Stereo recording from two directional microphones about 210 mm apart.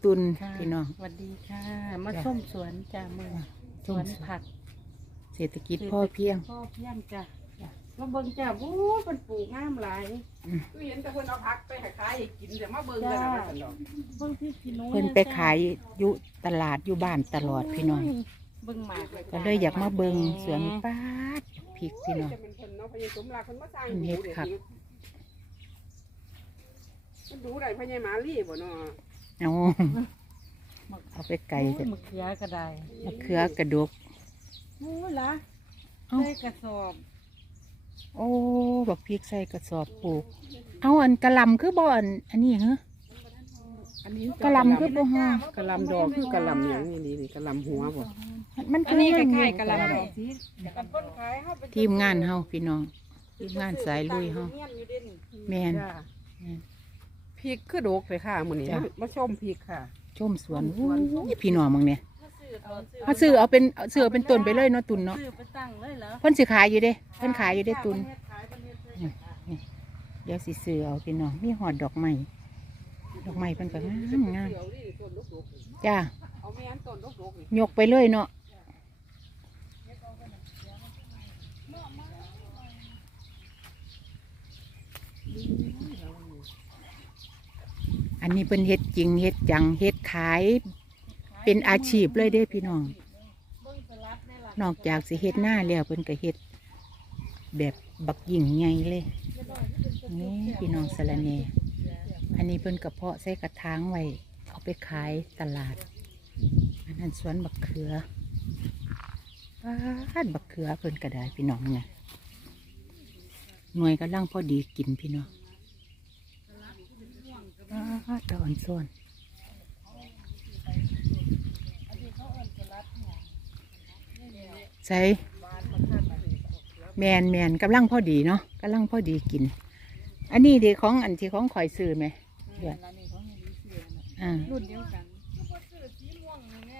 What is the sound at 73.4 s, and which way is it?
Speech, 5° left (ahead or behind).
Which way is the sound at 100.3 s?
Centre (ahead or behind).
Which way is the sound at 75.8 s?
5° right (ahead or behind).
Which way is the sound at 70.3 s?
5° left (ahead or behind).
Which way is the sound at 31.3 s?
10° left (ahead or behind).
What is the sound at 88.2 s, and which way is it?
Speech, 5° left (ahead or behind).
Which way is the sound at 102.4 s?
Centre (ahead or behind).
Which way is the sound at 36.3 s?
40° left (ahead or behind).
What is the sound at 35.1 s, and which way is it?
Speech, 30° left (ahead or behind).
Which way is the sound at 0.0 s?
10° left (ahead or behind).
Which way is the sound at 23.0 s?
25° left (ahead or behind).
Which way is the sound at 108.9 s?
5° right (ahead or behind).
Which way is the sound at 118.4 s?
10° right (ahead or behind).